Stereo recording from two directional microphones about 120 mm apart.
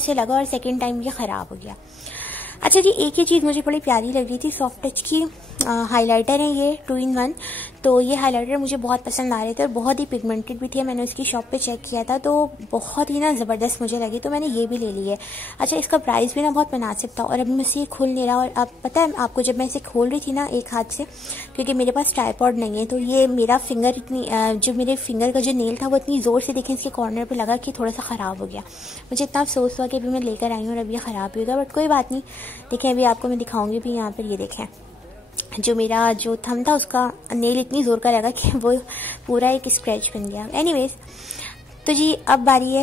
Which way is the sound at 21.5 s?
15° left (ahead or behind).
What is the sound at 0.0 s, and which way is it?
A woman's voice, 10° left (ahead or behind).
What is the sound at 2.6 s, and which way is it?
A woman's voice, 15° left (ahead or behind).